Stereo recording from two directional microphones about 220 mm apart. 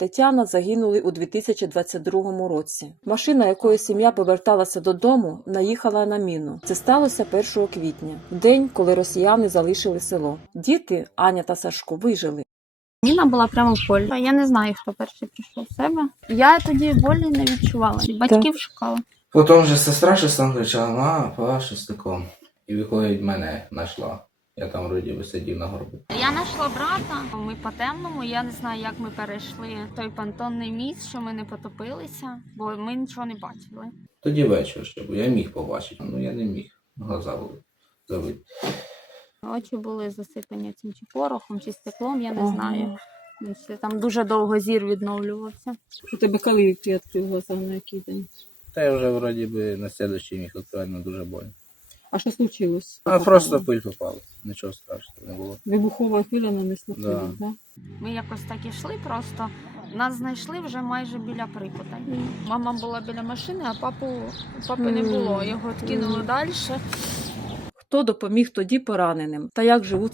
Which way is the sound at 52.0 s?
40° left (ahead or behind).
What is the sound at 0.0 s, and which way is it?
Speech, 15° left (ahead or behind).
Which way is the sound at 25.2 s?
10° right (ahead or behind).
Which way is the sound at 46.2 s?
40° left (ahead or behind).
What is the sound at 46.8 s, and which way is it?
Speech, 40° left (ahead or behind).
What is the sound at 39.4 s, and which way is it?
Speech, centre (ahead or behind).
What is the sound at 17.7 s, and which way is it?
Speech, 5° left (ahead or behind).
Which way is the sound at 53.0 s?
5° left (ahead or behind).